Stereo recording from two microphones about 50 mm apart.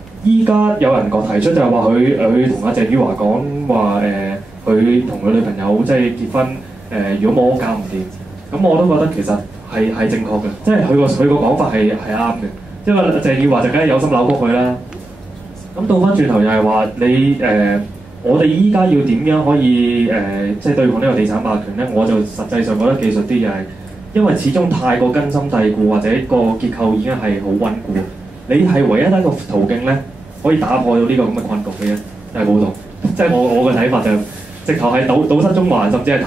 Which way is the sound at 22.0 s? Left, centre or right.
Centre.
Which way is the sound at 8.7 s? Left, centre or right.
Centre.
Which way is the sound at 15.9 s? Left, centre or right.
Right.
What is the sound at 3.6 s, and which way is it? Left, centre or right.
A man's voice, right.